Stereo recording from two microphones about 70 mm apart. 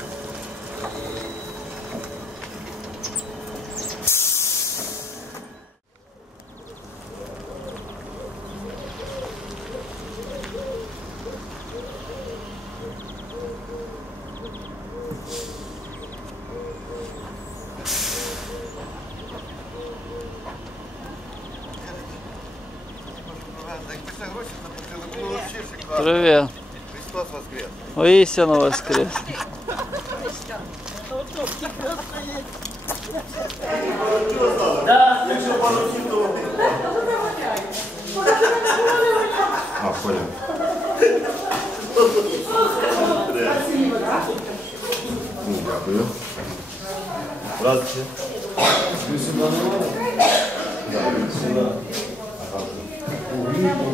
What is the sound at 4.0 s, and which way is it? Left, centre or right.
Spray, left.